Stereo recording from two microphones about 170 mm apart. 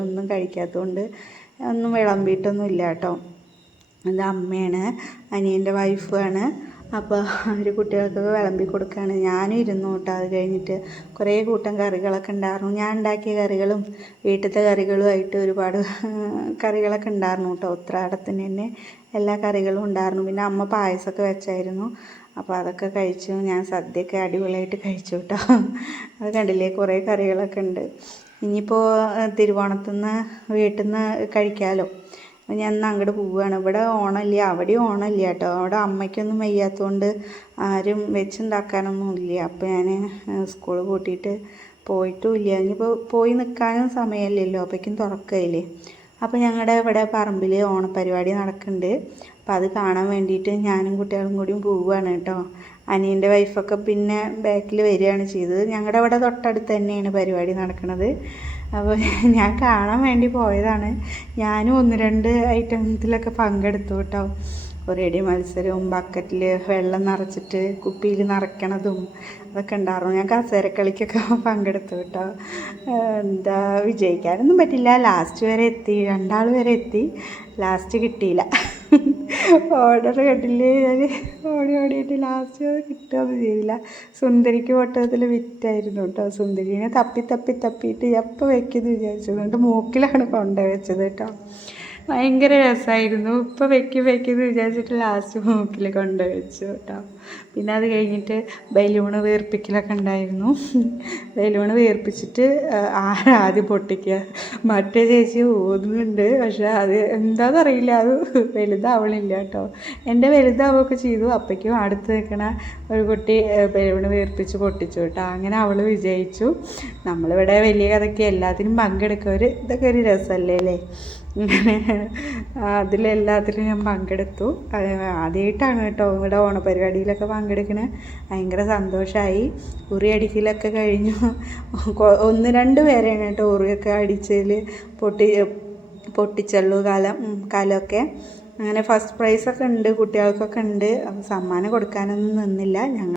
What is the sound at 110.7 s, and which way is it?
A woman's voice, 30° left (ahead or behind).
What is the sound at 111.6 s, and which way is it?
A woman's voice, 5° left (ahead or behind).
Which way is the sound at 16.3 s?
5° left (ahead or behind).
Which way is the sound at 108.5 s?
20° left (ahead or behind).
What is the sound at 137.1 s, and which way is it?
A woman's voice, 5° left (ahead or behind).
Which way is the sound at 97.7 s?
Centre (ahead or behind).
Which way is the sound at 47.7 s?
5° left (ahead or behind).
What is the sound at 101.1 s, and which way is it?
A woman's voice, 30° left (ahead or behind).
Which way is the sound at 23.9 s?
5° left (ahead or behind).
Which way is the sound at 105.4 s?
20° left (ahead or behind).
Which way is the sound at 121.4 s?
5° left (ahead or behind).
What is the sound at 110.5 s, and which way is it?
A woman's voice, 10° left (ahead or behind).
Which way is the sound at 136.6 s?
20° left (ahead or behind).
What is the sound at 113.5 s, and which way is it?
A woman's voice, 25° left (ahead or behind).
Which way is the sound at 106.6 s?
25° left (ahead or behind).